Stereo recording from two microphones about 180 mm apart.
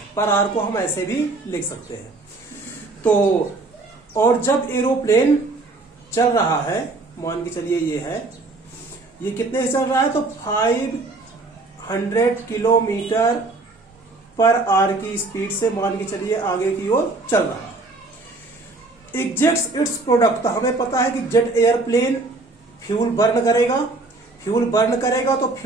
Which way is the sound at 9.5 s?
15° left (ahead or behind).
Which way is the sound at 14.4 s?
15° left (ahead or behind).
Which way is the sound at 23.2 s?
20° left (ahead or behind).